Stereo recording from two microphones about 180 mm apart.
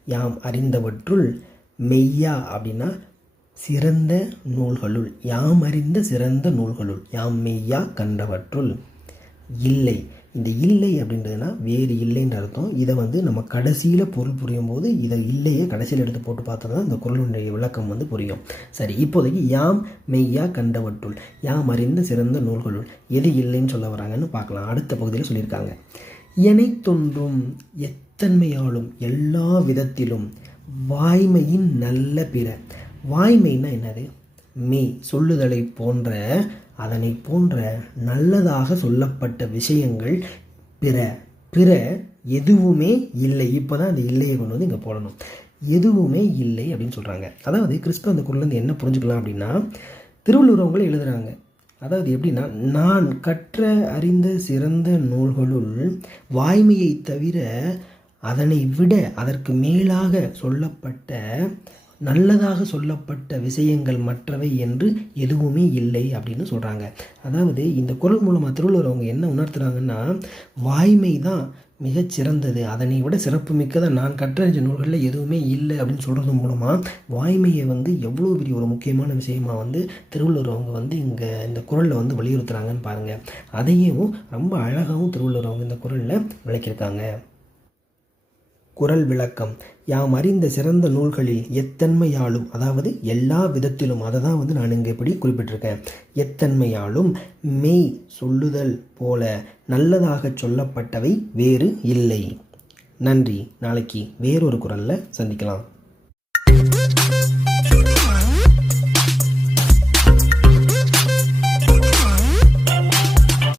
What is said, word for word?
யாம் அறிந்தவற்றுள் மெய்யா அப்படின்னா சிறந்த நூல்களுள், யாம் அறிந்த சிறந்த நூல்களுள், யாம் மெய்யா கண்டவற்றுள். இல்லை, இந்த இல்லை அப்படின்றதுனா வேறு இல்லைன்ற அர்த்தம். இதை வந்து நம்ம கடைசியில் பொருள் புரியும் போது இதை இல்லையே கடைசியில் எடுத்து போட்டு பார்த்தா தான் இந்த குறளுடைய விளக்கம் வந்து புரியும். சரி, இப்போதைக்கு யாம் மெய்யா கண்டவற்றுள், யாம் அறிந்த சிறந்த நூல்களுள் எது இல்லைன்னு சொல்ல வராங்கன்னு பார்க்கலாம். அடுத்த பகுதியில் சொல்லியிருக்காங்க, எனை தோன்றும் எத்தன்மையாலும் எல்லா விதத்திலும் வாய்மையின் நல்ல பிற. வாய்மைன்னா என்னது? மெய் சொல்லுதலை போன்ற அதனை போன்ற நல்லதாக சொல்லப்பட்ட விஷயங்கள் பிற பிற எதுவுமே இல்லை. இப்போ தான் அந்த இல்லையை கொண்டு வந்து இங்கே போடணும். எதுவுமே இல்லை அப்படின்னு சொல்கிறாங்க. அதாவது கிறிஸ்துவ அந்த குறள்லேருந்து என்ன புரிஞ்சுக்கலாம் அப்படின்னா, திருவள்ளுவர் அவங்களே எழுதுகிறாங்க. அதாவது எப்படின்னா, நான் கற்ற அறிந்த சிறந்த நூல்களுள் வாய்மையை தவிர அதனை விட அதற்கு மேலாக சொல்லப்பட்ட நல்லதாக சொல்லப்பட்ட விஷயங்கள் மற்றவை என்று எதுவுமே இல்லை அப்படின்னு சொல்கிறாங்க. அதாவது இந்த குறள் மூலமாக திருவள்ளுவர் அவங்க என்ன உணர்த்துறாங்கன்னா, வாய்மை தான் மிகச்சிறந்தது, அதனை விட சிறப்பு மிக்கதாக நான் கற்றறிஞ்ச நூல்களில் எதுவுமே இல்லை அப்படின்னு சொல்கிறது மூலமாக வாய்மையை வந்து எவ்வளோ பெரிய ஒரு முக்கியமான விஷயமாக வந்து திருவள்ளுவர் அவங்க வந்து இங்கே இந்த குறளில் வந்து வலியுறுத்துகிறாங்கன்னு பாருங்கள். அதையும் ரொம்ப அழகாகவும் திருவள்ளுவர் அவங்க இந்த குறளில் விளக்கியிருக்காங்க. குறள் விளக்கம். யாம் அறிந்த சிறந்த நூல்களில் எத்தன்மையாலும், அதாவது எல்லா விதத்திலும், அதை தான் வந்து நான் இங்கே இப்படி குறிப்பிட்டிருக்கேன். எத்தன்மையாலும் மெய் சொல்லுதல் போல நல்லதாக சொல்லப்பட்டவை வேறு இல்லை. நன்றி. நாளைக்கு வேறொரு குறளில் சந்திக்கலாம்.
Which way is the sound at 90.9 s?
10° left (ahead or behind).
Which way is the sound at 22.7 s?
15° left (ahead or behind).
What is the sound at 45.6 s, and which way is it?
Speech, 15° left (ahead or behind).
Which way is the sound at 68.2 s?
Centre (ahead or behind).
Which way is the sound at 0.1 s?
10° left (ahead or behind).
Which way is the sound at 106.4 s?
Centre (ahead or behind).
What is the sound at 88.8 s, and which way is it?
Speech, 10° left (ahead or behind).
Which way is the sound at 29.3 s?
20° left (ahead or behind).